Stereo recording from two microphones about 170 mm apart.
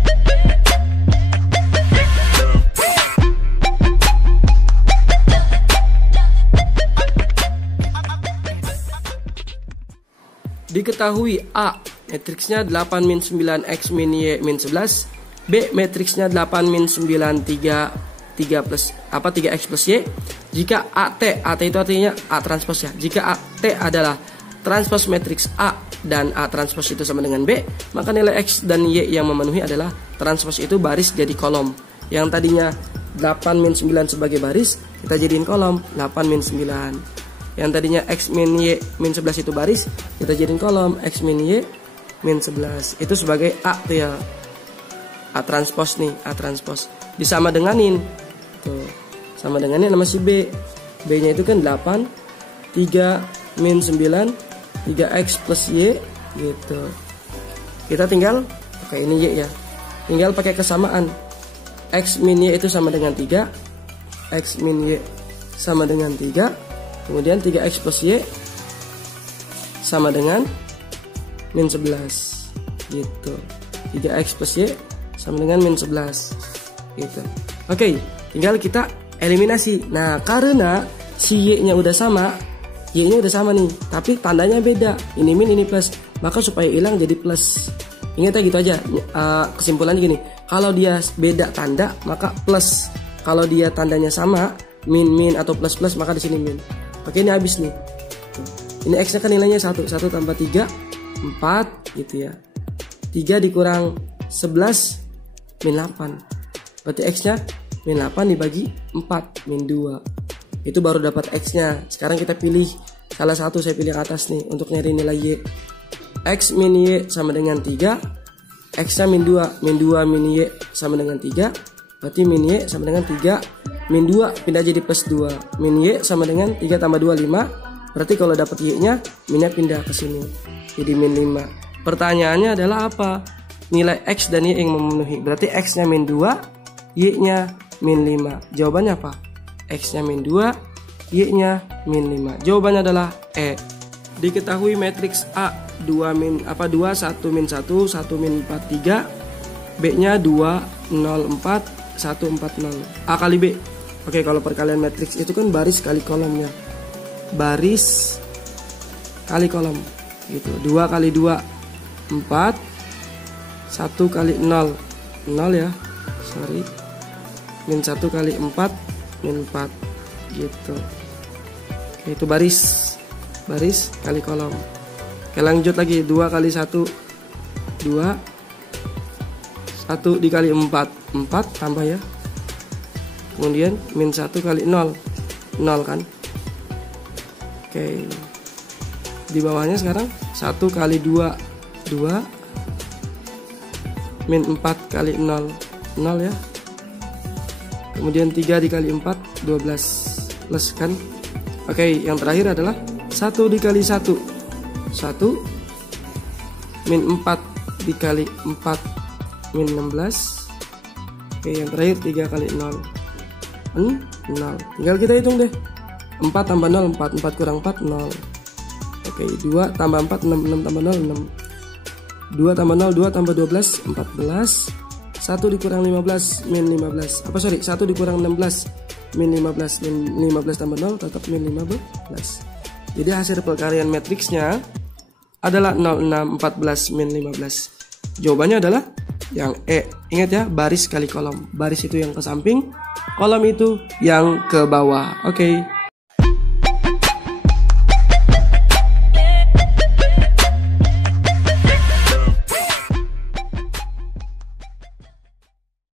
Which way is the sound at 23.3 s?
Centre (ahead or behind).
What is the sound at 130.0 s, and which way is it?
Speech, centre (ahead or behind).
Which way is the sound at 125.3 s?
Centre (ahead or behind).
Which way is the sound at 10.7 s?
Centre (ahead or behind).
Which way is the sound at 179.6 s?
Centre (ahead or behind).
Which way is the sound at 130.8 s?
20° left (ahead or behind).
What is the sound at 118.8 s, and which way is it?
Speech, 25° left (ahead or behind).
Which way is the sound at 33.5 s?
25° left (ahead or behind).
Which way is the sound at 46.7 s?
Centre (ahead or behind).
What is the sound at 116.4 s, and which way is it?
Speech, 25° left (ahead or behind).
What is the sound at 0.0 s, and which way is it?
Music, centre (ahead or behind).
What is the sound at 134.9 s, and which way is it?
Speech, 15° left (ahead or behind).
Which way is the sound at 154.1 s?
15° left (ahead or behind).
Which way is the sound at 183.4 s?
Centre (ahead or behind).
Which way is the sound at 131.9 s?
Centre (ahead or behind).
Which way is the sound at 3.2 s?
Centre (ahead or behind).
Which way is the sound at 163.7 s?
Centre (ahead or behind).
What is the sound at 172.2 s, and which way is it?
Speech, centre (ahead or behind).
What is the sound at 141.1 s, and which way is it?
Speech, 15° left (ahead or behind).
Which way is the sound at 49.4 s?
25° left (ahead or behind).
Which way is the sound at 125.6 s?
25° left (ahead or behind).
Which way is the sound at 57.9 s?
15° left (ahead or behind).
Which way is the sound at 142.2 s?
5° left (ahead or behind).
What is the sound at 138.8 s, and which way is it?
Speech, 5° left (ahead or behind).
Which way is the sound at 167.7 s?
Centre (ahead or behind).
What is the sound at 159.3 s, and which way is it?
Speech, centre (ahead or behind).